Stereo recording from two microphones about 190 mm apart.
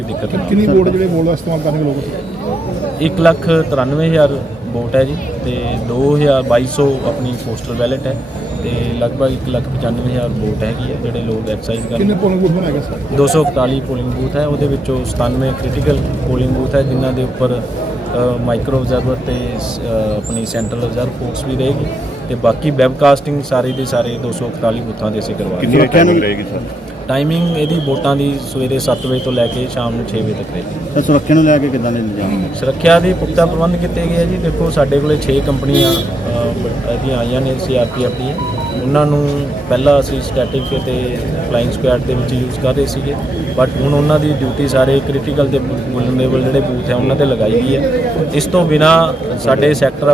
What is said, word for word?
ਦਿੱਕਤ ਨਹੀਂ। ਕਿੰਨੀ ਵੋਟ ਜਿਹੜੇ ਵੋਟ ਦਾ ਇਸਤੇਮਾਲ ਕਰਨ ਲੋਕ? ਇੱਕ ਲੱਖ ਤਰਾਨਵੇਂ ਹਜ਼ਾਰ ਵੋਟ ਹੈ ਜੀ ਤੇ ਦੋ ਹਜ਼ਾਰ ਬਾਈ ਸੌ ਆਪਣੀ ਪੋਸਟਲ ਬੈਲਟ ਹੈ ਤੇ ਲਗਭਗ ਇੱਕ ਲੱਖ ਪਚਾਨਵੇਂ ਹਜ਼ਾਰ ਵੋਟ ਹੈਗੀ ਹੈ ਜਿਹੜੇ ਲੋਕ ਐਕਸਰਸਾਈਜ਼ ਕਰਨ। ਕਿੰਨੇ ਪੋਲਿੰਗ ਬੂਥ ਬਣਾਏ ਗਏ ਸਰ? ਦੋ ਸੌ ਇਕਤਾਲੀ ਪੋਲਿੰਗ ਬੂਥ ਹੈ, ਉਹਦੇ ਵਿੱਚੋਂ ਸਤਾਨਵੇਂ ਕ੍ਰਿਟੀਕਲ ਪੋਲਿੰਗ ਬੂਥ ਹੈ ਜਿਨ੍ਹਾਂ ਦੇ ਉੱਪਰ ਮਾਈਕਰੋ ਆਬਜ਼ਰਵਰ ਤੇ ਆਪਣੀ ਸੈਂਟਰਲ ਆਬਜ਼ਰਵਰ ਫੋਰਸ ਵੀ ਰਹੇਗੀ ਤੇ ਬਾਕੀ ਵੈਬ ਕਾਸਟਿੰਗ ਸਾਰੇ ਦੇ ਸਾਰੇ ਦੋ ਸੌ ਇਕਤਾਲੀ ਬੂਥਾਂ ਦੇ ਅਸੀਂ ਕਰਵਾ ਰਹੇ। ਕਿੰਨੀ ਟਾਈਮਿੰਗ ਰਹੇਗੀ ਸਰ? ਟਾਈਮਿੰਗ ਇਹਦੀ ਵੋਟਾਂ ਦੀ ਸਵੇਰੇ ਸੱਤ ਵਜੇ ਤੋਂ ਲੈ ਕੇ ਸ਼ਾਮ ਨੂੰ ਛੇ ਵਜੇ ਤੱਕ ਰਹੇਗੀ। ਸਰ ਸੁਰੱਖਿਆ ਨੂੰ ਲੈ ਕੇ ਕਿੱਦਾਂ ਦੇ ਇੰਤਜ਼ਾਮ? ਸੁਰੱਖਿਆ ਦੇ ਪੁਖਤਾ ਪ੍ਰਬੰਧ ਕੀਤੇ ਗਏ ਜੀ। ਦੇਖੋ ਸਾਡੇ ਕੋਲੇ ਛੇ ਕੰਪਨੀਆਂ ਇਹਦੀਆਂ ਆਈਆਂ ਨੇ ਸੀ ਆਰ ਪੀ ਐਫ ਦੀਆਂ, ਉਹਨਾਂ ਨੂੰ ਪਹਿਲਾਂ ਅਸੀਂ ਸਟੈਟਿਕ ਅਤੇ ਫਲਾਈਂਗ ਸਕੁਐਡ ਦੇ ਵਿੱਚ ਯੂਜ਼ ਕਰ ਰਹੇ ਸੀਗੇ ਬਟ ਹੁਣ ਉਹਨਾਂ ਦੀ ਡਿਊਟੀ ਸਾਰੇ ਕ੍ਰਿਟੀਕਲ ਦੇ ਵੁਲਨਰੇਬਲ ਜਿਹੜੇ ਬੂਥ ਹੈ ਉਹਨਾਂ 'ਤੇ ਲਗਾਈ ਗਈ ਹੈ। ਇਸ ਤੋਂ ਬਿਨਾਂ ਸਾਡੇ ਸੈਕਟਰ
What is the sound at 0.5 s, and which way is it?
Speech, 45° right (ahead or behind).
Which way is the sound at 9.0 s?
Centre (ahead or behind).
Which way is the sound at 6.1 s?
5° left (ahead or behind).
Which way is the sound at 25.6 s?
50° left (ahead or behind).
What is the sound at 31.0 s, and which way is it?
A man's voice, 40° left (ahead or behind).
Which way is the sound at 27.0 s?
Centre (ahead or behind).